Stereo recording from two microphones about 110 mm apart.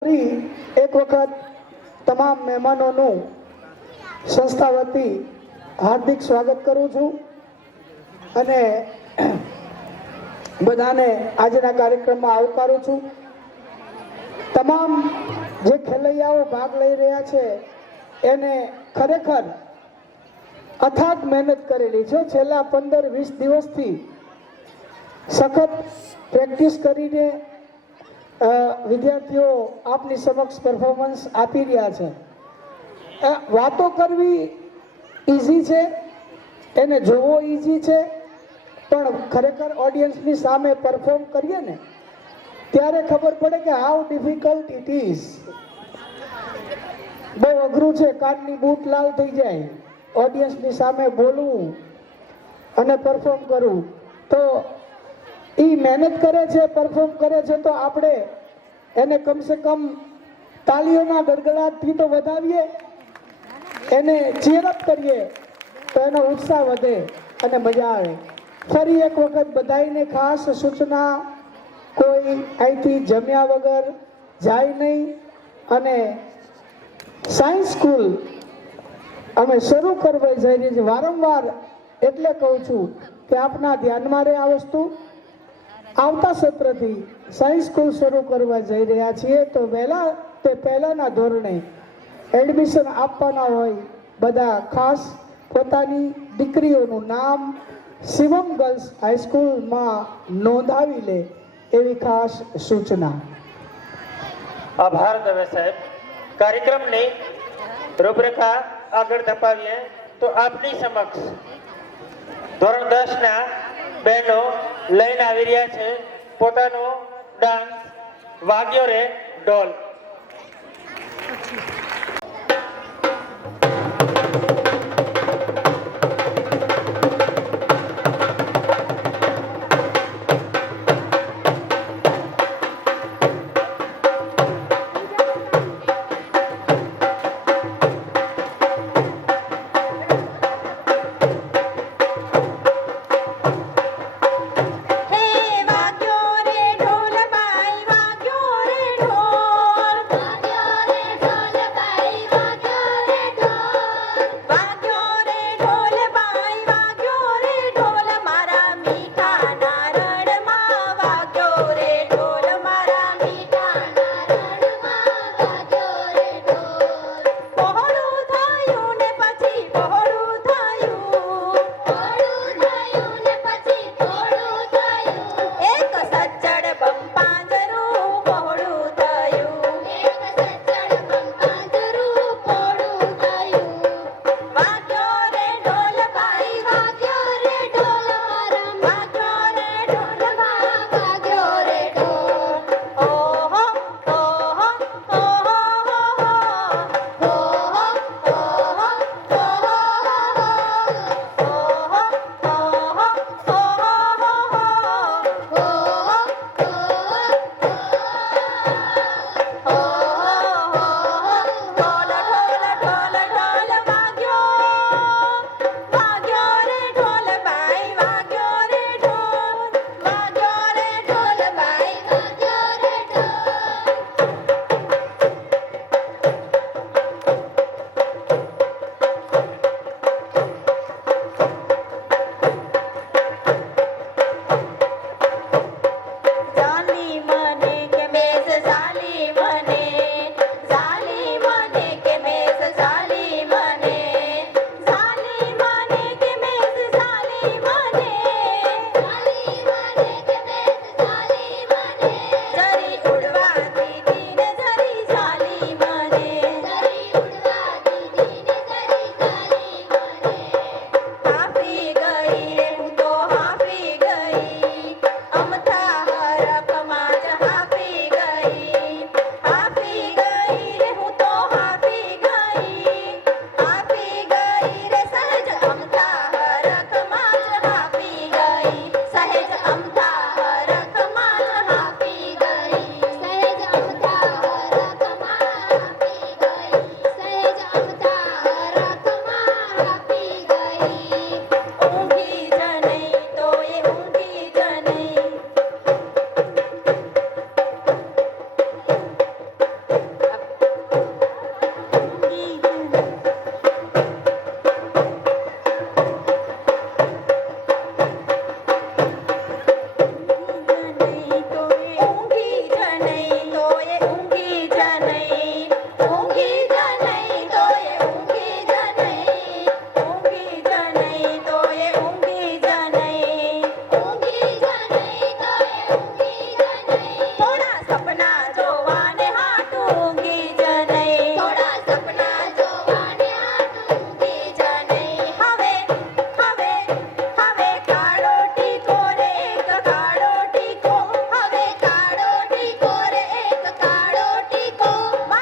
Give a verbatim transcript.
એક વખત તમામ મહેમાનોનું સંસ્થા વતી હાર્દિક સ્વાગત કરું છું અને બધાને આજના કાર્યક્રમમાં આવકારું છું। તમામ જે ખેલૈયાઓ ભાગ લઈ રહ્યા છે એને ખરેખર અથાગ મહેનત કરેલી છે। છેલ્લા પંદર વીસ દિવસથી સખત પ્રેક્ટિસ કરીને વિદ્યાર્થીઓ આપની સમક્ષ પરફોર્મન્સ આપી રહ્યા છે। વાતો કરવી ઈઝી છે, એને જોવો ઈઝી છે, પણ ખરેખર ઓડિયન્સની સામે પરફોર્મ કરીએ ને ત્યારે ખબર પડે કે હાઉ ડિફિકલ્ટ ઇટ ઇઝ। બહુ અઘરું છે, કાનની બૂટ લાલ થઈ જાય ઓડિયન્સની સામે બોલવું અને પરફોર્મ કરવું। તો એ મહેનત કરે છે, પરફોર્મ કરે છે, તો આપણે એને કમસે કમ તાળીઓના ગડગડાટથી તો વધાવીએ, એને ચીરઅપ કરીએ તો એનો ઉત્સાહ વધે અને મજા આવે। ફરી એક વખત બધાઈને ખાસ સૂચના, કોઈ અહીંથી જમ્યા વગર જાય નહીં અને સાયન્સ સ્કૂલ અમે શરૂ કરવા જઈ રહી છીએ। વારંવાર એટલે કહું છું કે આપના ધ્યાનમાં રહે આ વસ્તુ। આવતા સત્રથી સાયન્સ સ્કૂલ શરૂ કરવા જઈ રહ્યા છીએ, તો વહેલા તે પહેલાના ધોરણે એડમિશન આપવાના હોય બધા ખાસ પોતાની દીકરીઓનું નામ શિવમ ગર્લ્સ હાઈસ્કૂલમાં નોંધાવી લે એવી ખાસ સૂચના। આભાર દવે સાહેબ। કાર્યક્રમની રૂપરેખા આગળ ધપાવીએ તો આપની સમક્ષ ધોરણ દસ ના બહેનો લઈને આવી રહ્યા છે પોતાનો ડાન્સ વાગ્યો રે ઢોલ।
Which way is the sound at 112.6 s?
30° left (ahead or behind).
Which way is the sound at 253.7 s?
20° left (ahead or behind).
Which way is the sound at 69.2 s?
35° left (ahead or behind).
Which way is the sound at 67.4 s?
25° right (ahead or behind).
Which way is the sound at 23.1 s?
35° left (ahead or behind).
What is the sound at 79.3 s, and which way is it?
A man's voice, 30° left (ahead or behind).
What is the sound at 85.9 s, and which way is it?
A man's voice, 30° left (ahead or behind).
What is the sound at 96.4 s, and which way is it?
A woman's voice, 30° left (ahead or behind).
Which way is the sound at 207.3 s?
20° left (ahead or behind).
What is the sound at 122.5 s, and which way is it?
Music, 10° right (ahead or behind).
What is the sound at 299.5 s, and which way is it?
Music, 20° left (ahead or behind).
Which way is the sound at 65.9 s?
35° left (ahead or behind).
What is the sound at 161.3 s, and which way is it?
Music, 20° left (ahead or behind).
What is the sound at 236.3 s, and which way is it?
Music, 20° left (ahead or behind).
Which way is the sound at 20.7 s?
35° left (ahead or behind).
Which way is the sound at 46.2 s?
30° right (ahead or behind).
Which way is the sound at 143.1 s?
20° left (ahead or behind).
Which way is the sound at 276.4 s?
20° left (ahead or behind).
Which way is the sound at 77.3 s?
30° left (ahead or behind).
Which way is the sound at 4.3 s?
30° left (ahead or behind).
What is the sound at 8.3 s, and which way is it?
A woman's voice, 30° left (ahead or behind).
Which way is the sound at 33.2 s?
30° left (ahead or behind).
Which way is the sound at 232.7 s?
20° left (ahead or behind).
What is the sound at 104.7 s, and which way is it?
A woman's voice, 30° left (ahead or behind).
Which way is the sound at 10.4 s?
30° left (ahead or behind).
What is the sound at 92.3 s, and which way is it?
A woman's voice, 30° left (ahead or behind).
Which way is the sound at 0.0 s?
30° left (ahead or behind).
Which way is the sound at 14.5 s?
30° left (ahead or behind).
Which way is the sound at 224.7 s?
15° left (ahead or behind).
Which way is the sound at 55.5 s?
30° left (ahead or behind).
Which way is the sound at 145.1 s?
20° left (ahead or behind).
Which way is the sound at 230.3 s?
25° left (ahead or behind).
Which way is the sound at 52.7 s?
35° left (ahead or behind).